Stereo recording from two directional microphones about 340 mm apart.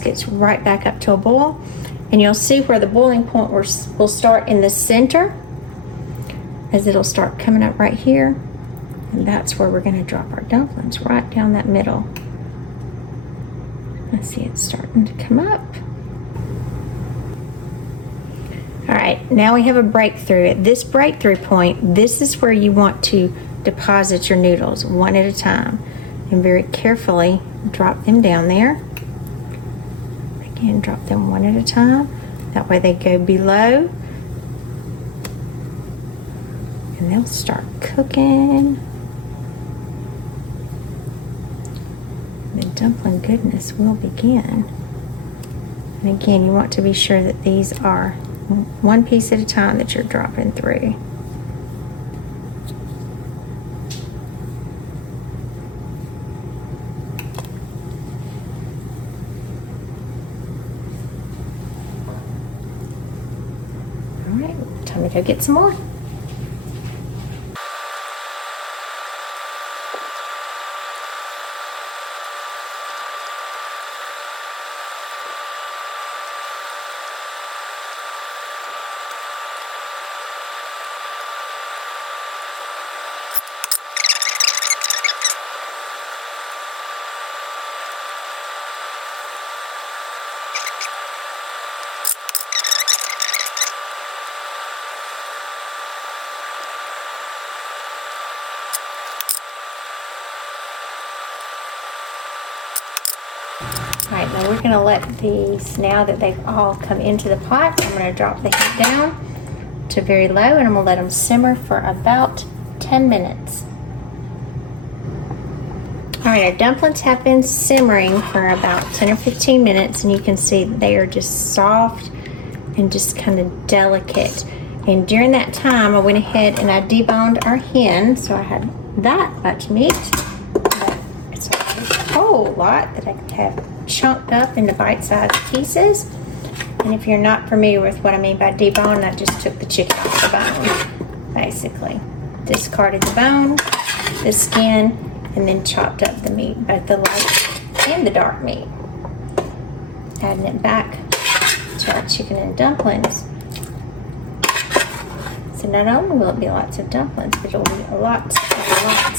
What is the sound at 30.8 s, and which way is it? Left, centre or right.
A woman's voice, left.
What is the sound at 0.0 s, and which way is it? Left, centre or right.
A woman's voice, left.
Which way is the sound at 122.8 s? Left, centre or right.
Left.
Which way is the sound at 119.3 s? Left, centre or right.
Left.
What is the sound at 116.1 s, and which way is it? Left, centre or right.
Speech, left.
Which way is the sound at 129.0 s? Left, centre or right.
Left.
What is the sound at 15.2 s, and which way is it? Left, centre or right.
A woman's voice, left.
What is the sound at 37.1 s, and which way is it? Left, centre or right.
A woman's voice, left.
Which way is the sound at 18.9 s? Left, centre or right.
Left.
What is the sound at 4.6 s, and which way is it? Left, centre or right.
A woman's voice, left.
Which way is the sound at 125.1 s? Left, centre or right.
Left.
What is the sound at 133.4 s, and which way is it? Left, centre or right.
Speech, left.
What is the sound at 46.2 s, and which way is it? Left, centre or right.
A woman's voice, left.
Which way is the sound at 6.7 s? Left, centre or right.
Left.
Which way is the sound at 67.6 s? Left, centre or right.
Centre.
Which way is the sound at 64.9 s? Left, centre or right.
Left.